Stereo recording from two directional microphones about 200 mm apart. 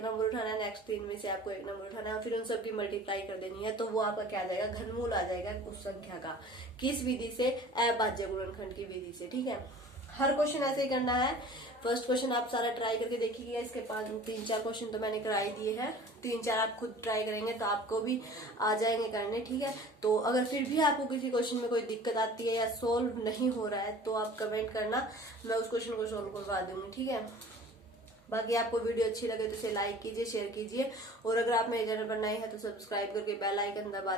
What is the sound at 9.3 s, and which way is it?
A woman's voice, 20° left (ahead or behind).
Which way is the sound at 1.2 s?
20° left (ahead or behind).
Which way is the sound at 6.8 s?
20° left (ahead or behind).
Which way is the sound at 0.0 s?
25° left (ahead or behind).